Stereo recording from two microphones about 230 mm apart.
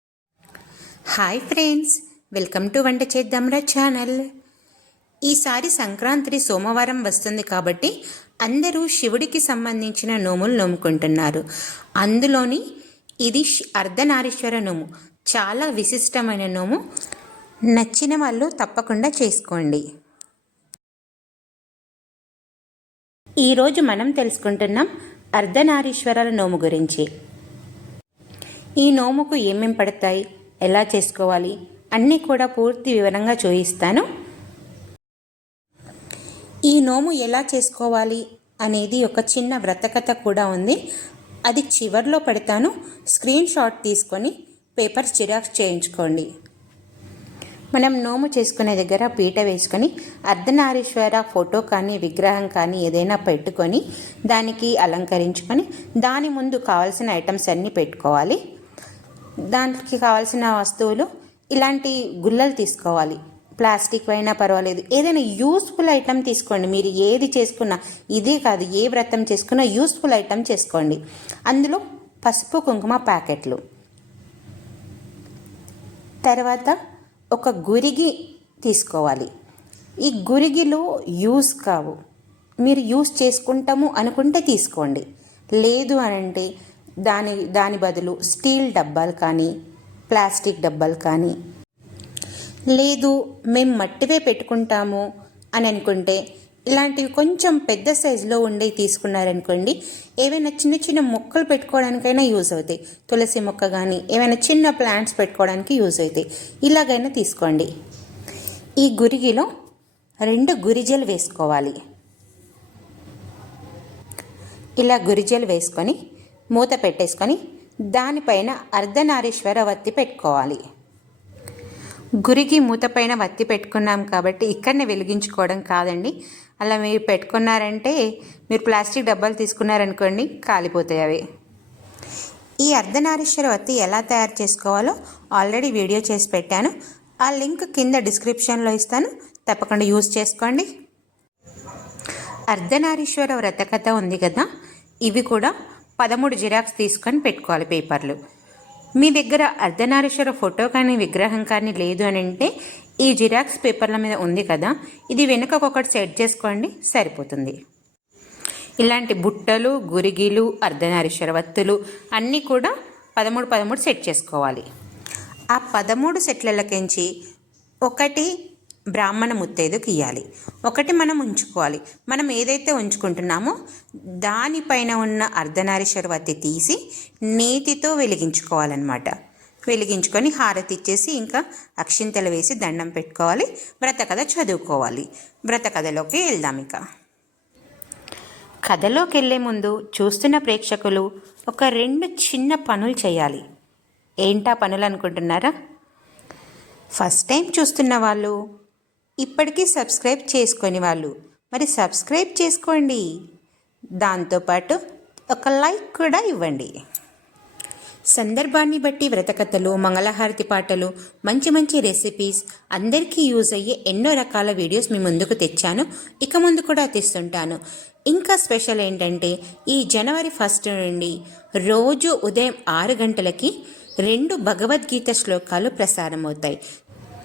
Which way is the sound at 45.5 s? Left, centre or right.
Centre.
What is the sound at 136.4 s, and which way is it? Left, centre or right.
A woman's voice, centre.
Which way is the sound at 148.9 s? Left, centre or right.
Centre.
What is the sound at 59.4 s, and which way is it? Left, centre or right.
A woman's voice, centre.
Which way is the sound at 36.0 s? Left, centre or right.
Centre.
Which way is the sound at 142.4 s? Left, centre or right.
Centre.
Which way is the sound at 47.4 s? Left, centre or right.
Centre.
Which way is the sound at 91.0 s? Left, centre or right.
Centre.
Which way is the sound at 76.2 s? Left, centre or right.
Centre.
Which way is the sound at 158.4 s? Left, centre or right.
Centre.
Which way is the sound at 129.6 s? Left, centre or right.
Centre.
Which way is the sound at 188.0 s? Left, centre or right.
Centre.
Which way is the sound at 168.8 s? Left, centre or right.
Centre.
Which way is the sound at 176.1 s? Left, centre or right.
Left.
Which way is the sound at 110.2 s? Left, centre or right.
Centre.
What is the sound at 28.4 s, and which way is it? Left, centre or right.
A woman's voice, centre.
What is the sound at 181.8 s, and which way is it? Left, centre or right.
A woman's voice, centre.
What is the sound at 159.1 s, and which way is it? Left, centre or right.
A woman's voice, centre.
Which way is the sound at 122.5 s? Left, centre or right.
Centre.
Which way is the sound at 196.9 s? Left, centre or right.
Centre.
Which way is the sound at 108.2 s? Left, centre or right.
Centre.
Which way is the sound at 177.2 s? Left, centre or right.
Centre.